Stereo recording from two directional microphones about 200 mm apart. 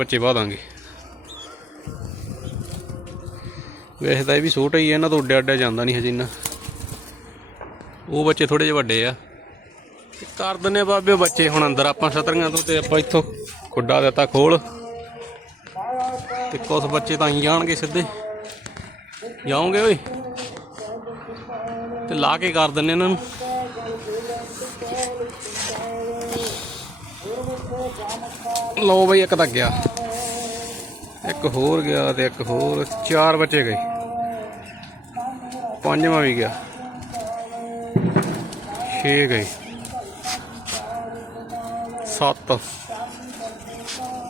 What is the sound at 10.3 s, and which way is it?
Speech, 5° right (ahead or behind).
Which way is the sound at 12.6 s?
25° right (ahead or behind).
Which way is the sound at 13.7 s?
5° right (ahead or behind).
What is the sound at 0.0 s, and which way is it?
Speech, 10° right (ahead or behind).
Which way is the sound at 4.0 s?
10° right (ahead or behind).